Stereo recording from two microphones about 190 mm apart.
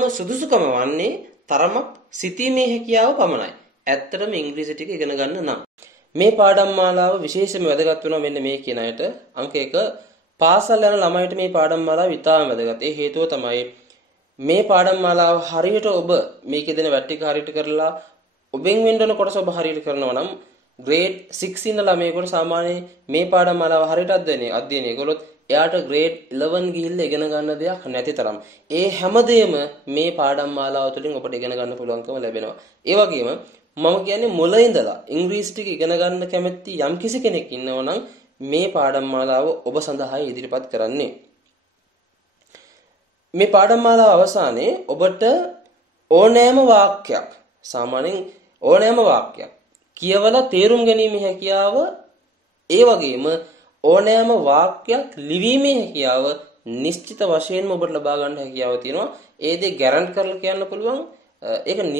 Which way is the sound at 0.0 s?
45° right (ahead or behind).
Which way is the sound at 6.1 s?
20° right (ahead or behind).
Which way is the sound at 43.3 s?
20° right (ahead or behind).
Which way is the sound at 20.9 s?
15° right (ahead or behind).